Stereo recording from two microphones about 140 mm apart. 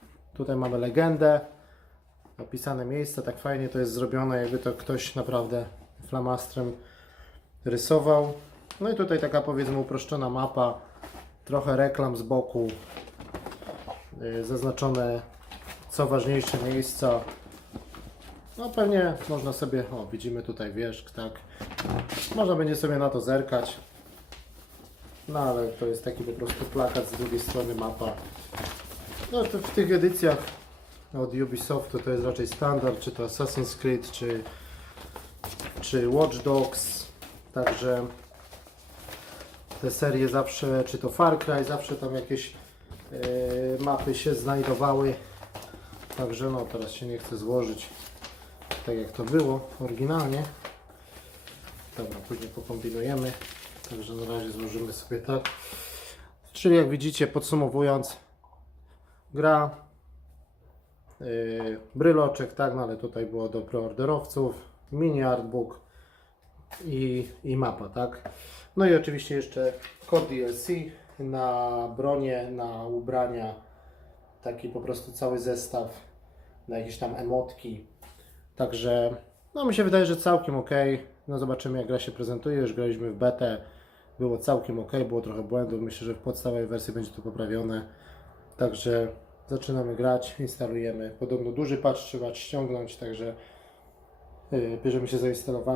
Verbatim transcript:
Tutaj mamy legendę, opisane miejsce, tak fajnie to jest zrobione, jakby to ktoś naprawdę flamastrem rysował. No i tutaj taka, powiedzmy, uproszczona mapa, trochę reklam z boku, yy, zaznaczone co ważniejsze miejsca. No pewnie można sobie, o widzimy tutaj wierzch, tak, można będzie sobie na to zerkać, no ale to jest taki po prostu plakat, z drugiej strony mapa. No to w tych edycjach od Ubisoftu to jest raczej standard, czy to Assassin's Creed, czy, czy Watch Dogs, także te serie zawsze, czy to Far Cry, zawsze tam jakieś yy, mapy się znajdowały, także no teraz się nie chce złożyć tak jak to było oryginalnie. Dobra, później pokombinujemy, także na razie złożymy sobie tak. Czyli jak widzicie, podsumowując, gra, yy, bryloczek, tak, no ale tutaj było do preorderowców, mini artbook i, i mapa, tak. No i oczywiście jeszcze kod D L C na bronię, na ubrania, taki po prostu cały zestaw, na jakieś tam emotki. Także no mi się wydaje, że całkiem ok. No zobaczymy, jak gra się prezentuje. Już graliśmy w betę, było całkiem ok, było trochę błędów. Myślę, że w podstawowej wersji będzie to poprawione. Także zaczynamy grać, instalujemy. Podobno duży patch trzeba ściągnąć, także yy, bierzemy się za instalowanie.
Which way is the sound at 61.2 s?
5° left (ahead or behind).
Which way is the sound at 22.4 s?
10° left (ahead or behind).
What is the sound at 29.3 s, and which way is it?
Speech, 10° left (ahead or behind).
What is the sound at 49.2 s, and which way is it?
Speech, 10° left (ahead or behind).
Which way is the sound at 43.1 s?
10° left (ahead or behind).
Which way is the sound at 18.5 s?
10° left (ahead or behind).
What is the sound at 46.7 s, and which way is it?
Speech, 10° left (ahead or behind).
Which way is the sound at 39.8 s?
10° left (ahead or behind).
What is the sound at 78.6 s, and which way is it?
Speech, 10° left (ahead or behind).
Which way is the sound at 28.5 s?
5° left (ahead or behind).